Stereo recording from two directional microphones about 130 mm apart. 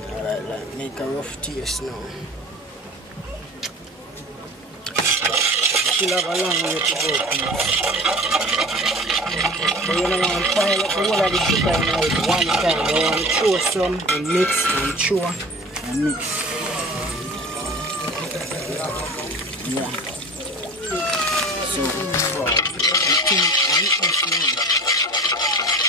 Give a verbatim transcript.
Alright, like make a rough taste now. Still have a long way to go, people. But you know, I'm pile up the whole of the chicken now at one time. I want to throw some and mix and throw and mix. Yeah. So, wow.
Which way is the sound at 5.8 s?
Centre (ahead or behind).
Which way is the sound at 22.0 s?
20° left (ahead or behind).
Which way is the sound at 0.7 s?
10° left (ahead or behind).